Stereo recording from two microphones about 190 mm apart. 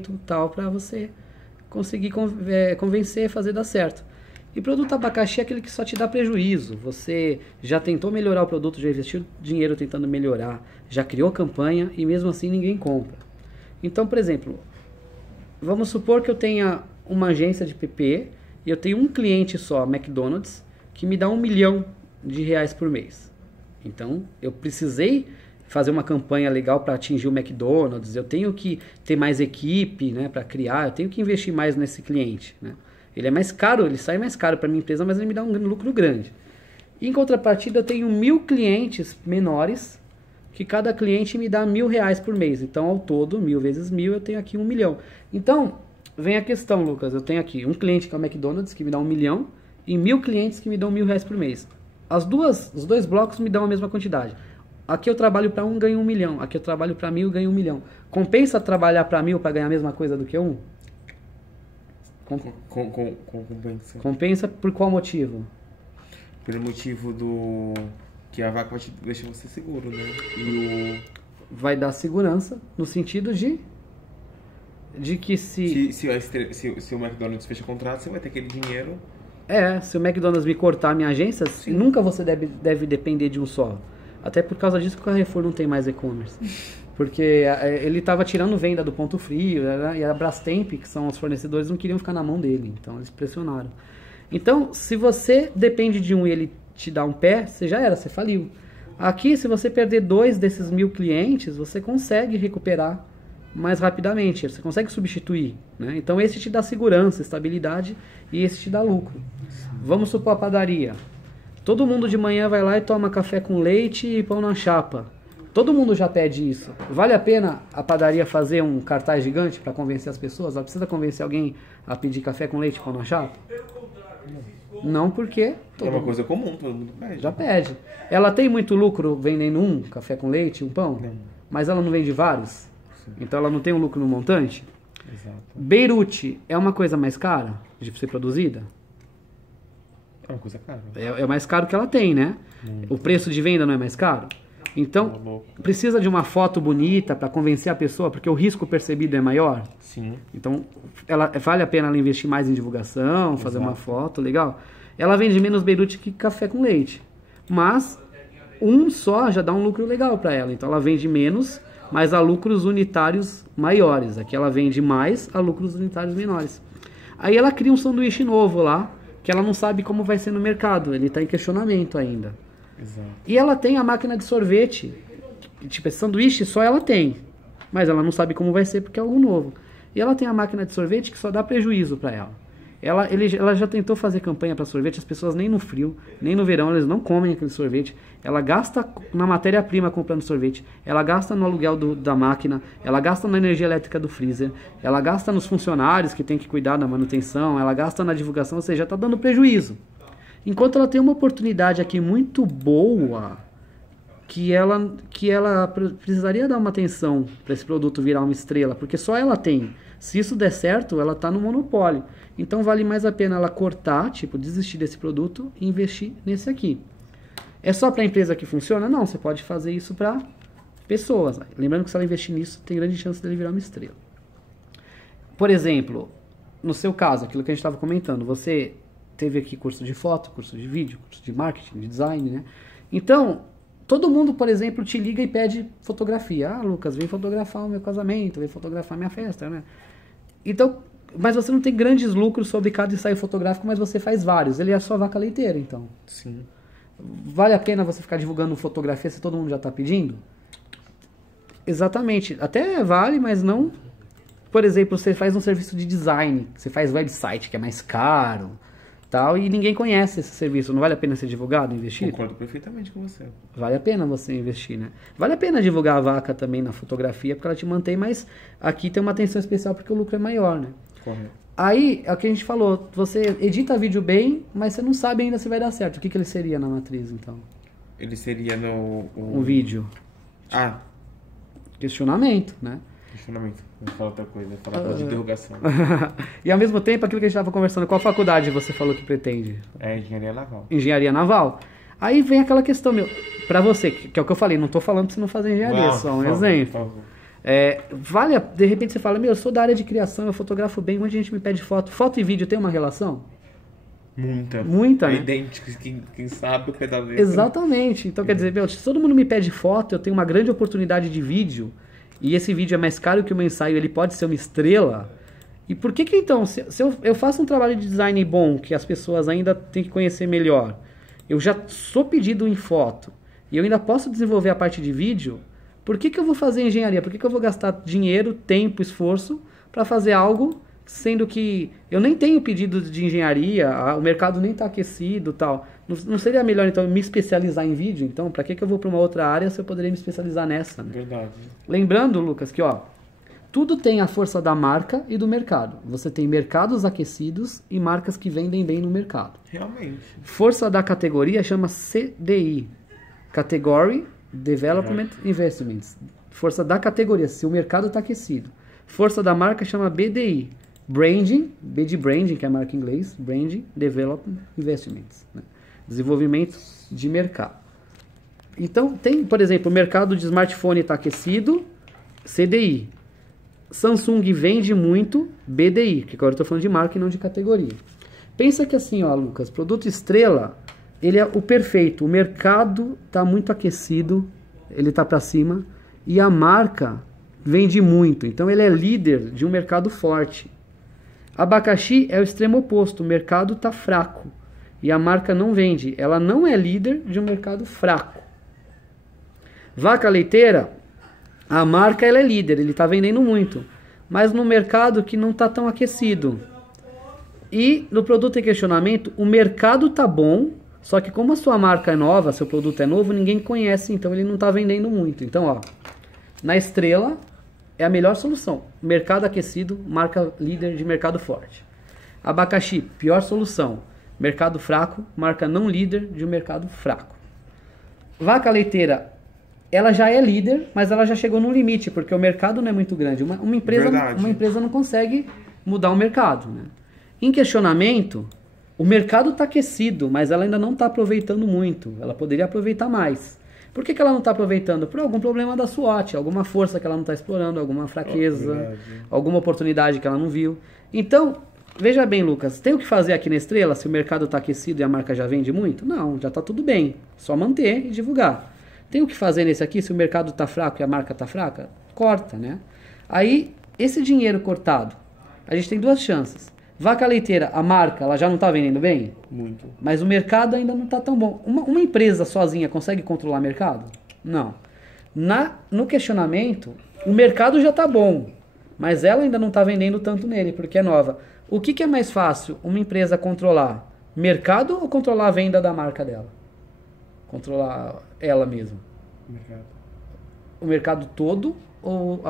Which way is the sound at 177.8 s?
10° left (ahead or behind).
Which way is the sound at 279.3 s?
10° left (ahead or behind).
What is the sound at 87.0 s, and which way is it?
Speech, 15° left (ahead or behind).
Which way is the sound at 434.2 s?
10° left (ahead or behind).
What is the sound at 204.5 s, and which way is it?
Speech, 5° left (ahead or behind).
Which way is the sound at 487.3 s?
Centre (ahead or behind).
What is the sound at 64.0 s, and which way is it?
Speech, centre (ahead or behind).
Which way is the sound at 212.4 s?
Centre (ahead or behind).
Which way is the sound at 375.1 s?
10° left (ahead or behind).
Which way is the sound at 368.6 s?
15° left (ahead or behind).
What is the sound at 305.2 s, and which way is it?
Speech, 50° left (ahead or behind).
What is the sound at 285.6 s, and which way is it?
Speech, 5° left (ahead or behind).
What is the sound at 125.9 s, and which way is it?
Speech, 55° left (ahead or behind).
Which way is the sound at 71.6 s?
10° left (ahead or behind).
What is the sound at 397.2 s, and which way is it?
Speech, 15° left (ahead or behind).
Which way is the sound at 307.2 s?
15° left (ahead or behind).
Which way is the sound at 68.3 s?
55° left (ahead or behind).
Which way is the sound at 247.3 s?
15° left (ahead or behind).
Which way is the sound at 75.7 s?
55° left (ahead or behind).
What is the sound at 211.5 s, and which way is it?
Speech, 10° right (ahead or behind).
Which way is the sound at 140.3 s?
45° left (ahead or behind).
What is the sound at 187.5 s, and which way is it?
Speech, 15° left (ahead or behind).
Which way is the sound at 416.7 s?
10° left (ahead or behind).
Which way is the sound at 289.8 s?
35° left (ahead or behind).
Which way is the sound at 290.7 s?
5° left (ahead or behind).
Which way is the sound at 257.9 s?
10° left (ahead or behind).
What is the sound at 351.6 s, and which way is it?
Speech, 10° left (ahead or behind).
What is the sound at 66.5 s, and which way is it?
Speech, 55° left (ahead or behind).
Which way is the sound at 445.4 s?
5° left (ahead or behind).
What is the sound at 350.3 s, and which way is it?
Speech, 10° left (ahead or behind).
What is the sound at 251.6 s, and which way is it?
Speech, 5° left (ahead or behind).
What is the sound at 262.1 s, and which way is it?
Speech, 55° left (ahead or behind).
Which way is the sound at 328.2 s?
5° left (ahead or behind).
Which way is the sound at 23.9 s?
Centre (ahead or behind).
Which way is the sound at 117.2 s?
15° left (ahead or behind).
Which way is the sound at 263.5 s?
10° left (ahead or behind).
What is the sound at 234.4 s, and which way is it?
Speech, 15° left (ahead or behind).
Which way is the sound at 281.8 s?
10° left (ahead or behind).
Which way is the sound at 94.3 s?
5° left (ahead or behind).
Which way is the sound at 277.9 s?
55° left (ahead or behind).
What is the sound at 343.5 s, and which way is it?
Speech, 20° left (ahead or behind).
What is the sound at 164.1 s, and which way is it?
Speech, 5° left (ahead or behind).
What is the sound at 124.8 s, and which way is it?
Speech, 15° left (ahead or behind).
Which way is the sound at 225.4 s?
5° left (ahead or behind).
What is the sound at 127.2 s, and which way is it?
Speech, 15° left (ahead or behind).